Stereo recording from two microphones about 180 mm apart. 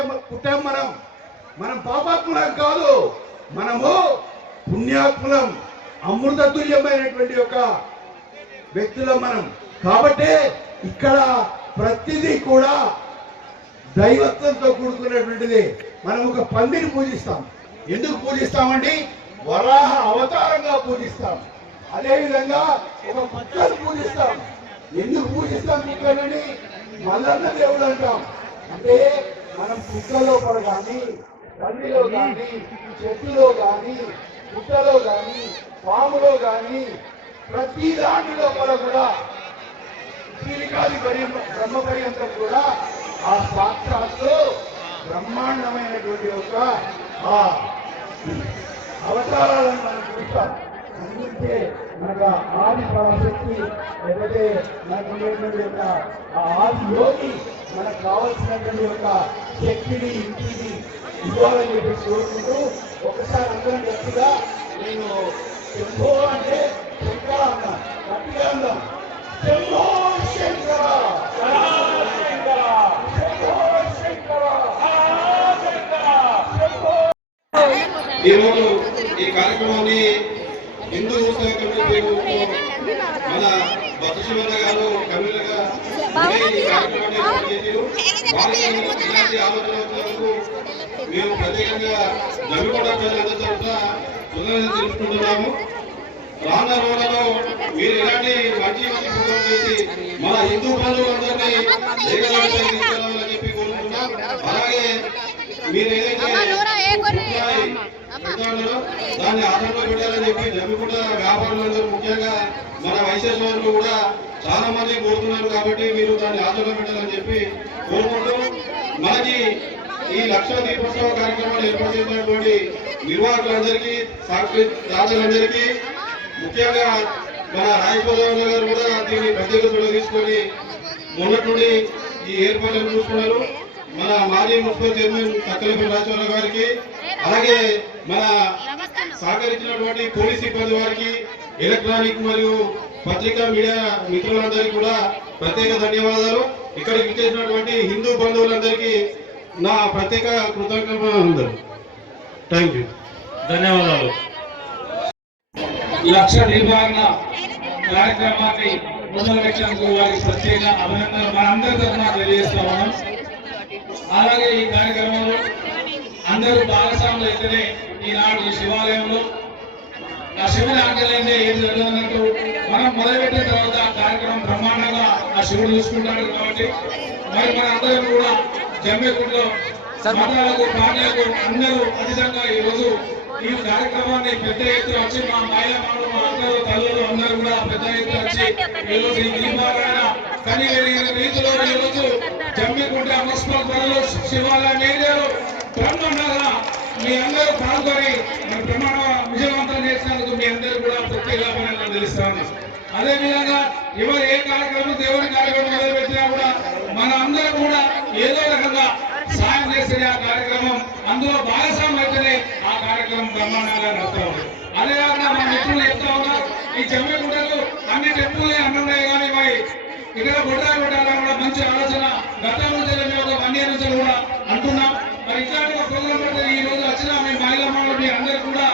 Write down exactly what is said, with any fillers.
పుట్టాం. మనం మనం పాపాత్ములం కాదు, మనము పుణ్యాత్ములం, అమృత తుల్యమైనటువంటి యొక్క వ్యక్తులం మనం. కాబట్టి ఇక్కడ ప్రతిదీ కూడా దైవత్వంతో కూడుకున్నటువంటిది. మనం ఒక పందిని పూజిస్తాం. ఎందుకు పూజిస్తామండి? వరాహ అవతారంగా పూజిస్తాం. అదేవిధంగా ఒక కుక్కను పూజిస్తాం. ఎందుకు పూజిస్తాం కుక్కలని? మల్లన్న దేవుడు అంటాం. అంటే మనం కుక్కలో కూడా కానీ, పందిలో కానీ, చెట్టులో కానీ, పుట్టలో కానీ, పాములో కానీ, ప్రతి దాంట్లో కూడా శ్రీకాది బ్రహ్మ పర్యంతం కూడా ఆ సాక్షాత్తు బ్రహ్మాండమైనటువంటి ఒక ఆ అవతారాలను మనం చూస్తాం. అందుకే మనకు ఆది పరాశక్తి లేకపోతే మనకు ఉండేటువంటి యొక్క ఆ ఆది యోగి మనకు కావాల్సినటువంటి యొక్క శక్తిని ఇంటిని ఇవ్వాలని చెప్పి కోరుకుంటూ ఒకసారి అందరం గట్టిగా నేను శంభో అంటే శంకర అన్నా, గట్టిగా అందాం. శంభో శంకర, ఈరోజు ఈ కార్యక్రమాన్ని హిందూ ఉత్సవ కమిటీ మన బసశివన్న గారు కమిటీగా ఈ కార్యక్రమాన్ని చేశారు. వారికి ఆలోచన వరకు మేము ప్రత్యేకంగా నలుగుడ ప్రజలందరితో కూడా సుందరంగా తెలుసుకుంటున్నాము. రానున్న రోజులలో మీరు ఇలాంటి మంచి మంచి ప్రోగ్రాం చేసి మన హిందూ బంధువులందరినీ తీసుకురావాలని చెప్పి కోరుకుంటున్నాం. అలాగే మీరు ఏదైతే దాన్ని ఆధారంలో పెట్టాలని చెప్పి జమ్మికుంట వ్యాపారులందరూ ముఖ్యంగా మన వైశ్యేశ్వరులు కూడా చాలా మంది కోరుతున్నారు. కాబట్టి మీరు దాన్ని ఆధారంలో పెట్టాలని చెప్పి కోరుకుంటూ మనకి ఈ లక్ష దీపోత్సవ కార్యక్రమాలు ఏర్పాటు చేసినటువంటి నిర్వాహకులందరికీ, సాక్షి రాజులందరికీ, ముఖ్యంగా మన రాయపూర్ణ గారు కూడా దీన్ని ప్రత్యేకతలో తీసుకొని మొన్నటి నుండి ఈ ఏర్పాట్లను చూస్తున్నారు. మన మాజీ మున్సిపల్ చైర్మన్ తక్కలపల్లి రాజేశ్వరరావు గారికి, అలాగే మన సహకరించినటువంటి పోలీస్ సిబ్బంది వారికి, ఎలక్ట్రానిక్ మరియు పత్రికా మీడియా మిత్రులందరికీ కూడా ప్రత్యేక ధన్యవాదాలు. ఇక్కడికి ఇచ్చేసినటువంటి హిందూ బంధువులందరికీ నా ప్రత్యేక కృతజ్ఞతలు. థ్యాంక్ యూ, ధన్యవాదాలు. లక్ష నిర్వహణ కార్యక్రమాన్ని మొదలుపెట్టినందుకు వారికి ప్రత్యేక అభినందనలు మనందరి తరఫున తెలియజేస్తా ఉన్నాం. అలాగే ఈ కార్యక్రమంలో అందరూ భాగస్వాములు అయితేనే ఈనాడు ఈ శివాలయంలో ఆ శివుని ఆకలిందే ఏది జరగదన్నట్టు మనం మొదలుపెట్టిన తర్వాత కార్యక్రమం బ్రహ్మాండంగా ఆ శివుడు చూసుకుంటాడు. కాబట్టి మరి మన అందరం కూడా జమ్మికుంటలో మతాలకు పార్టీలకు అందరూ అధికంగా ఈ రోజు ఈ కార్యక్రమాన్ని పెద్ద ఎత్తున వచ్చి మా మాయమాను మా అందరూ తల్లులు అందరూ కూడా పెద్ద ఎత్తున వచ్చి ఈ రోజు ఈ దీపారాయణ కని రీతిలో ఈ రోజు జమ్మికుంట మున్సిపల్ పరిధిలో శివాలయం ఏరియాలో బ్రహ్మాండంగా మీ అందరూ పాల్గొని మన ప్రమాణ విజయవంతం చేసినందుకు మీ అందరూ కూడా ప్రత్యేక అభినందనలు తెలుస్తాను. అదేవిధంగా ఎవరు ఏ కార్యక్రమం దేవుడి కార్యక్రమం మొదలుపెట్టినా కూడా మన అందరూ కూడా ఏదో రకంగా సాయం చేసే ఆ కార్యక్రమం అందులో భాగస్వామ్యం అయితేనే ఆ కార్యక్రమం బ్రహ్మాండంగా నడుస్తూ ఉంది. అదే కాకుండా మా మిత్రులు చెప్తా ఉన్నారు ఈ జమ్మికుంటలు అన్ని టెంపుల్ని అన్నున్నాయి కానీ మరి ఇక్కడ బొడ్రా పెట్టాలని కూడా మంచి ఆలోచన గతం నుంచి ఒక వన్ ఇయర్ నుంచి కూడా అంటున్నాం. మరి ఇట్లాంటి ఒక ప్రోగ్రామ్ ఈ రోజు వచ్చిన మీ మహిళా మండలి మీ అందరూ కూడా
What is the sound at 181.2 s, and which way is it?
A man's voice, 60° left (ahead or behind).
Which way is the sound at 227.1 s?
75° left (ahead or behind).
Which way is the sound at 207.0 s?
75° left (ahead or behind).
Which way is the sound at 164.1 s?
65° left (ahead or behind).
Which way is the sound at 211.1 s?
75° left (ahead or behind).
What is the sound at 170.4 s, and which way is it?
A man's voice, 75° left (ahead or behind).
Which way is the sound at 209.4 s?
85° left.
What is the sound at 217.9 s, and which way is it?
A man's voice, 75° left (ahead or behind).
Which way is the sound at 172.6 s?
70° left (ahead or behind).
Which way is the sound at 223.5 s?
70° left (ahead or behind).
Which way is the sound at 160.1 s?
85° left.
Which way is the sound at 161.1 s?
65° left (ahead or behind).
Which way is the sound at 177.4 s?
65° left (ahead or behind).